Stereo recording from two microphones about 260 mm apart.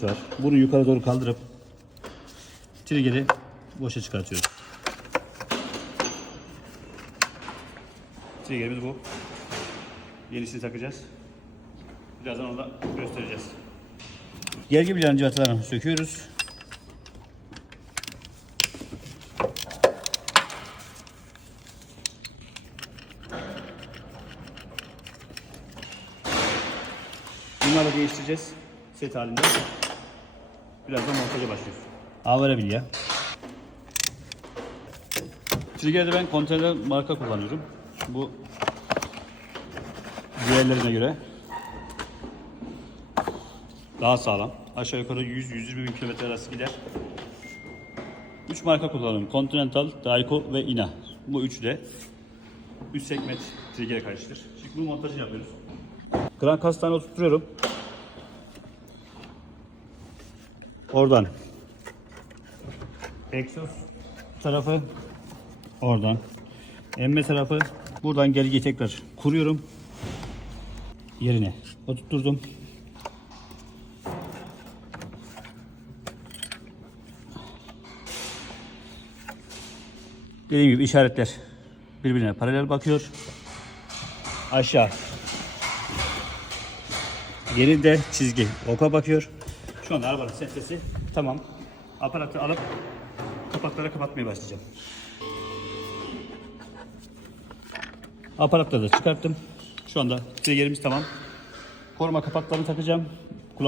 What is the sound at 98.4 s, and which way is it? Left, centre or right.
Speech, centre.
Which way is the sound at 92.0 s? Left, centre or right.
Centre.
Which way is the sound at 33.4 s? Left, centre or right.
Centre.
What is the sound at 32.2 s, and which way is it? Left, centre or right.
A man's voice, centre.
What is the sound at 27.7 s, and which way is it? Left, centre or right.
Speech, centre.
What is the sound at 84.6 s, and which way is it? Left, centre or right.
Speech, left.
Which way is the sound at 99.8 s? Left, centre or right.
Centre.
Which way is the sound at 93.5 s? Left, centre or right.
Centre.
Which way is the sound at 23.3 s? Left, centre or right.
Centre.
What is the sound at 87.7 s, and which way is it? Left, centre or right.
Speech, centre.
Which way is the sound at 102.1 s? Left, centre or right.
Centre.